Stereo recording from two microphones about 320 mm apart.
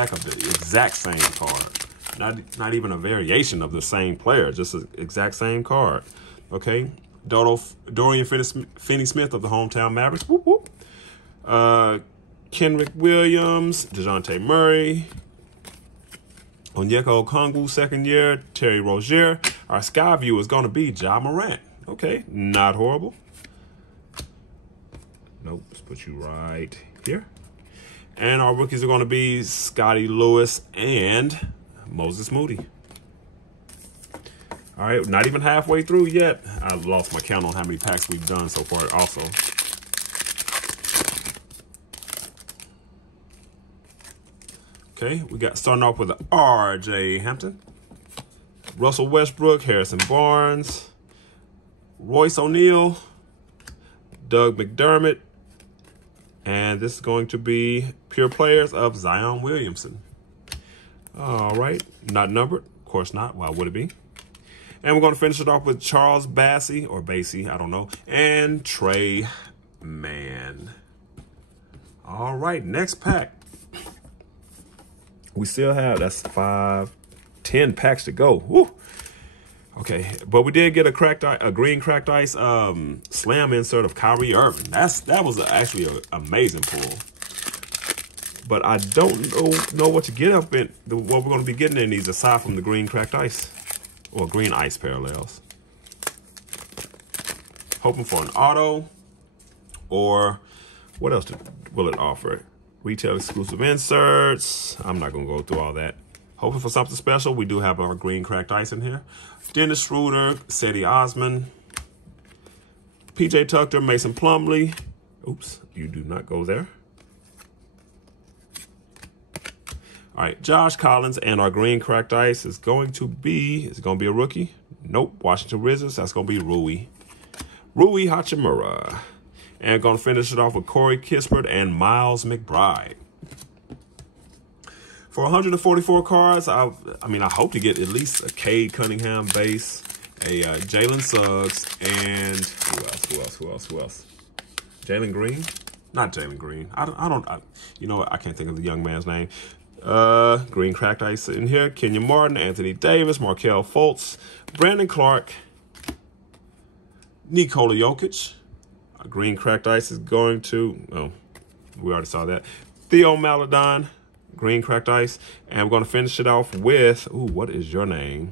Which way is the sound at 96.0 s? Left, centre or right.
Centre.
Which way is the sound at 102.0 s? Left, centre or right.
Right.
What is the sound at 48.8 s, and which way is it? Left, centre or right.
Speech, centre.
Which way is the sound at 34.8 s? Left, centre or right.
Right.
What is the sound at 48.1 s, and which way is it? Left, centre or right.
Shuffling cards, centre.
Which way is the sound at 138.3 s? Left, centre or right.
Right.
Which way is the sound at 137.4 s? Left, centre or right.
Right.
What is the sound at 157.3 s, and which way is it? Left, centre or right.
A man's voice, centre.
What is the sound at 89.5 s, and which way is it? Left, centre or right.
Speech, centre.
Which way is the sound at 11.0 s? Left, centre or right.
Centre.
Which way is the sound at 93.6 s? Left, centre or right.
Centre.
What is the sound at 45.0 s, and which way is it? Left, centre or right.
Speech, centre.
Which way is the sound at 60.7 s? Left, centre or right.
Right.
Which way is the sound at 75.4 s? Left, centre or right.
Right.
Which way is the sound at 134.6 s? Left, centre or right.
Centre.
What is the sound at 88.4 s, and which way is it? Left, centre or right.
Speech, right.